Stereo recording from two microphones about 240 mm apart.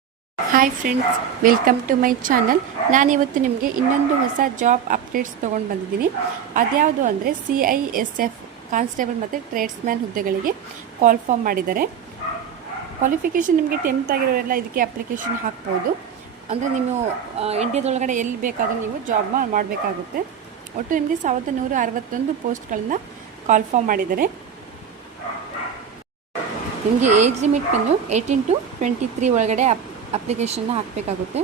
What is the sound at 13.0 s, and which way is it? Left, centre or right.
Speech, right.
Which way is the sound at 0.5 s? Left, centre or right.
Right.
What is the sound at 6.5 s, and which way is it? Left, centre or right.
Speech, right.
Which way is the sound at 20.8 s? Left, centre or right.
Right.